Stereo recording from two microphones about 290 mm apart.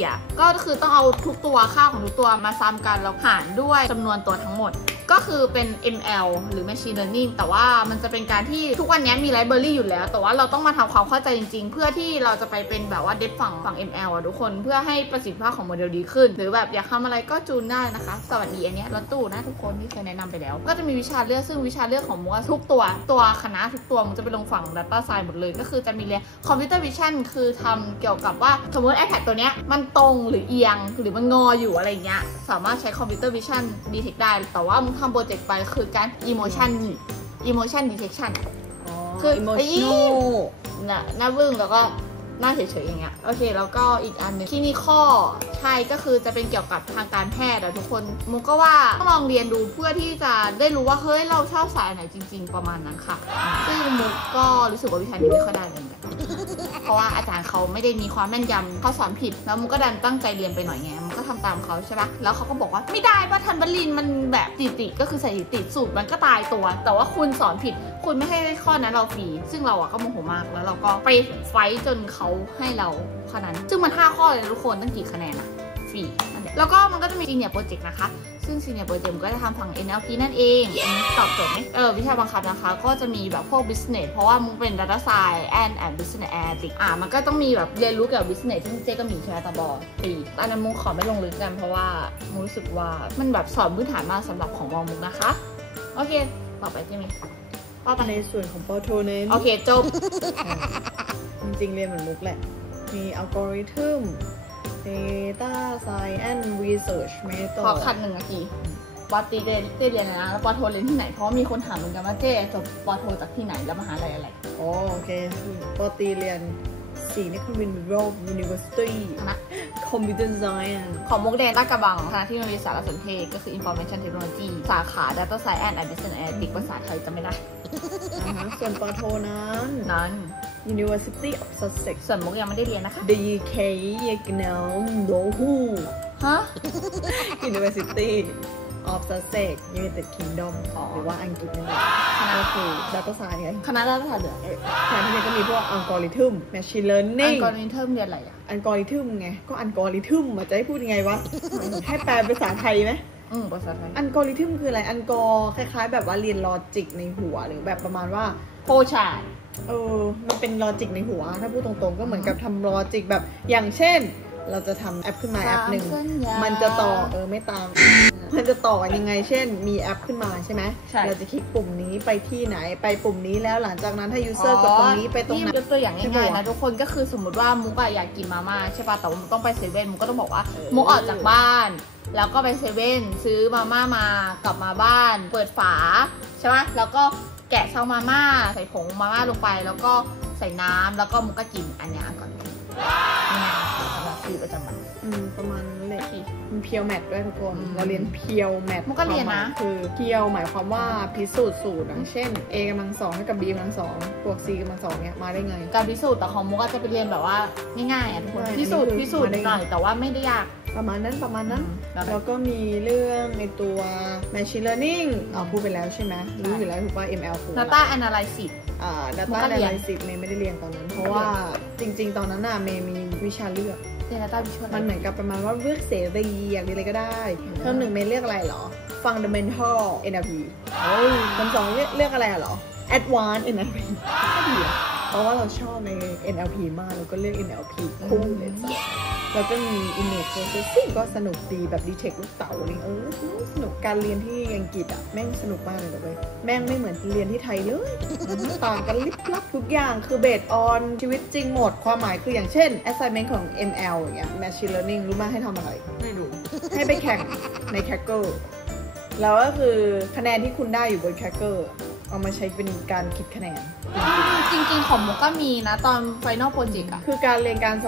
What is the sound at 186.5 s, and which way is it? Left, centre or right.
Speech, centre.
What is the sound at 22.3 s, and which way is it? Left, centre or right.
A woman's voice, centre.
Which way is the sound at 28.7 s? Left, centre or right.
Centre.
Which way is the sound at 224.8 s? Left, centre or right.
Centre.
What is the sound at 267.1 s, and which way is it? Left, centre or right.
Speech, centre.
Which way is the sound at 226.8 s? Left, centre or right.
Centre.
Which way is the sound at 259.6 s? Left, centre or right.
Centre.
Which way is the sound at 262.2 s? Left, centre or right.
Centre.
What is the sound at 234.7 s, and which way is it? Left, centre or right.
Speech, centre.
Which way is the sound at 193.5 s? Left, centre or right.
Centre.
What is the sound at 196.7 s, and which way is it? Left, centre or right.
Speech, centre.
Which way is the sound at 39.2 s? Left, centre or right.
Centre.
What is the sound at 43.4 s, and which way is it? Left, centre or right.
A woman's voice, centre.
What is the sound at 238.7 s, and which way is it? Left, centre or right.
Speech, centre.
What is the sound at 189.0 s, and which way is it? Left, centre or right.
A woman's voice, centre.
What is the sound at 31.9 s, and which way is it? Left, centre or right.
A child's voice, centre.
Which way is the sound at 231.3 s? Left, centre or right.
Centre.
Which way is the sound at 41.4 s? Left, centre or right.
Centre.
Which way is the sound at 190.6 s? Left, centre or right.
Centre.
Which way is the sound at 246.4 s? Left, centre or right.
Centre.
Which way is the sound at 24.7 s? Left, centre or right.
Centre.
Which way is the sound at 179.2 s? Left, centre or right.
Centre.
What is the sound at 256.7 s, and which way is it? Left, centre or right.
Speech, centre.